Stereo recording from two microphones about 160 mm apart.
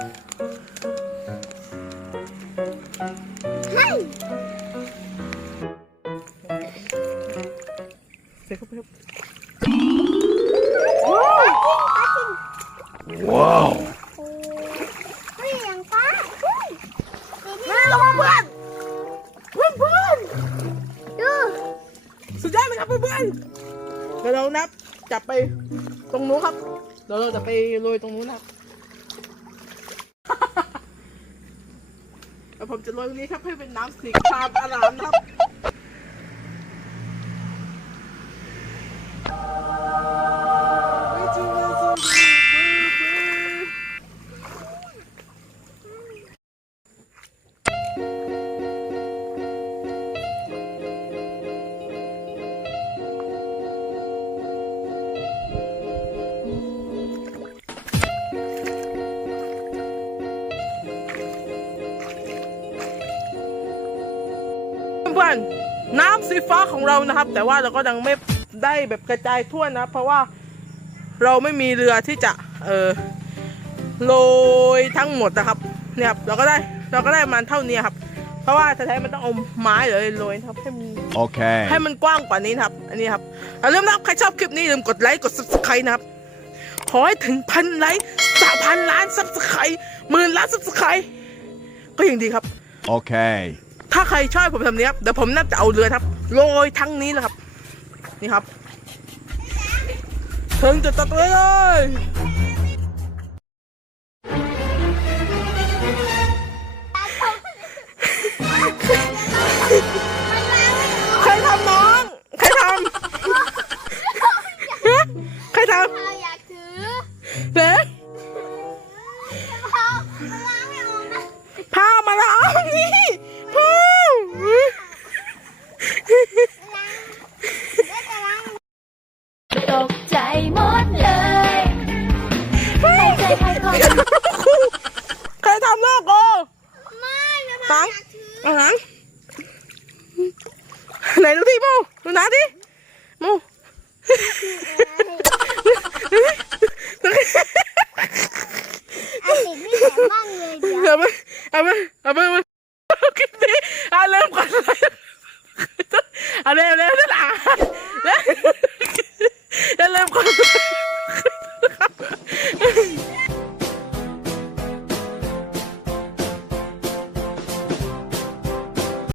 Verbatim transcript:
ใส่เข้าไปครับว้าวเฮ้ยอย่างฟ้ามาลงมาเพื่อนเพื่อนเพื่อนดูสุดยอดไหมครับเพื่อนเพื่อนเดี๋ยวเรานับจับไปตรงนู้นครับเดี๋ยวเราจะไปโรยตรงนู้นนะแล้วผมจะโรยตรงนี้ครับให้เป็นน้ำสีครามอารามครับเพื่อนน้ำสีฟ้าของเรานะครับแต่ว่าเราก็ยังไม่ได้แบบกระจายทั่วนะเพราะว่าเราไม่มีเรือที่จะเออโรยทั้งหมดนะครับเนี่ยครับเราก็ได้เราก็ได้มันเท่านี้ครับเพราะว่าแท้ๆมันต้องเอาไม้หรือโรยครับให้มันโอเคให้มันกว้างกว่านี้ครับอันนี้ครับอย่าลืมนะครับใครชอบคลิปนี้อย่าลืมกดไลค์กด ซับสไครบ์ นะครับขอให้ถึงพันไลค์สามพันล้าน ซับสไครบ์ หมื่นล้าน ซับสไครบ์ ก็ยังดีครับโอเคถ้าใครชอบผมทำนี้ครับเดี๋ยวผมน่าจะเอาเรือครับโรยทั้งนี้นะครับนี่ครับถึงจุดตัดเลยใครทำน้องใครทำใครทำอยากถือเด็กพามาล้างนี่ตกใจหมดเลยใครใจใครคนใครทำลูกกูไม่นะตังอาหารไหนดูที่มูดูหน้าดิมูเอาติดไม่แข็งบ้างเลยเดี๋ยวเอาไปเอาไปเอาไปคิดดิอ่ะเริ่มก่อนเลยเอาเร็วเร็วจะหลังจะเริ่มก่อน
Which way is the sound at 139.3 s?
55° left (ahead or behind).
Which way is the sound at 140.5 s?
40° left (ahead or behind).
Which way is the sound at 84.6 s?
Centre (ahead or behind).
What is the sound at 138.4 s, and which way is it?
Speech, 45° left (ahead or behind).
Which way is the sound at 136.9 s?
90° left.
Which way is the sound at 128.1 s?
15° left (ahead or behind).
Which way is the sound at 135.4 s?
35° left (ahead or behind).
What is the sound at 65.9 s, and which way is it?
A man's voice, 5° right (ahead or behind).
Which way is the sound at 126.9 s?
5° left (ahead or behind).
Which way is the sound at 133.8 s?
Centre (ahead or behind).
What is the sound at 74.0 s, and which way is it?
A man's voice, 10° right (ahead or behind).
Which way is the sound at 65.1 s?
Centre (ahead or behind).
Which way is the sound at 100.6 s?
20° right (ahead or behind).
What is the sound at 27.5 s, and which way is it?
Speech, 60° left (ahead or behind).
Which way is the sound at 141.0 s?
20° left (ahead or behind).